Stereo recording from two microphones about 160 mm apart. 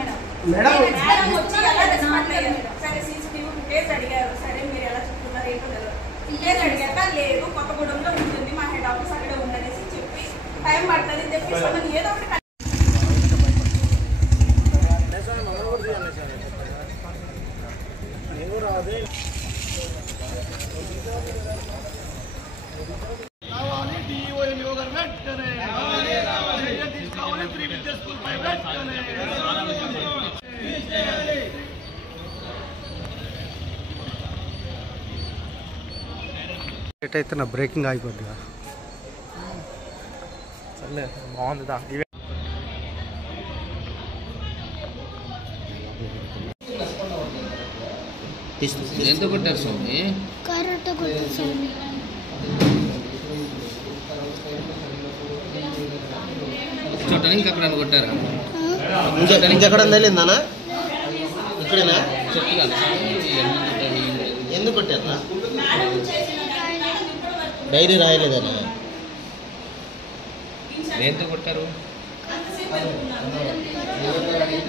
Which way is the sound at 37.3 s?
Centre (ahead or behind).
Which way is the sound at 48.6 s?
60° right (ahead or behind).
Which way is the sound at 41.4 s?
10° right (ahead or behind).